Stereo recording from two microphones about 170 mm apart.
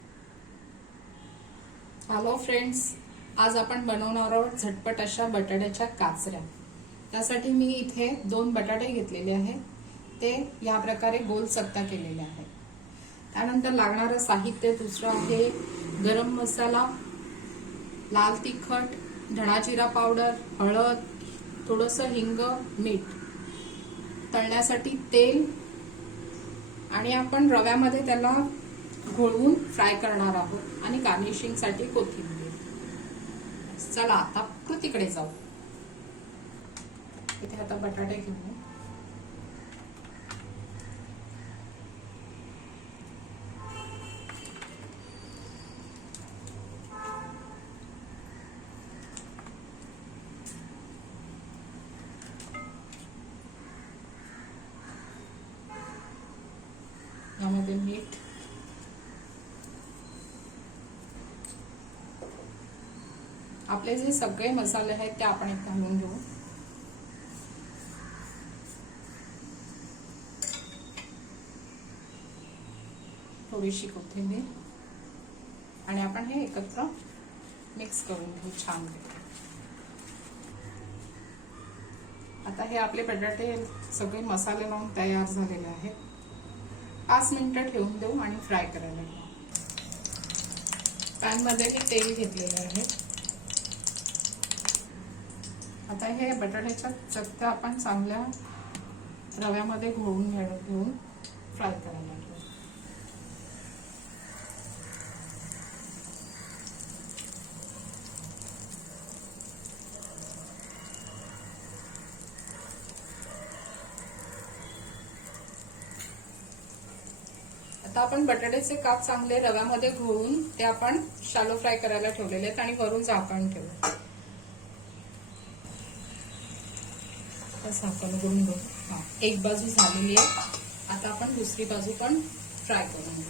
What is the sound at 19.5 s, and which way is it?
A woman's voice, 40° left (ahead or behind).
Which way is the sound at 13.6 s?
40° left (ahead or behind).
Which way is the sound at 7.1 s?
40° left (ahead or behind).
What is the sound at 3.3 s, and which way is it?
A woman's voice, 40° left (ahead or behind).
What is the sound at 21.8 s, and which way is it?
A woman's voice, 40° left (ahead or behind).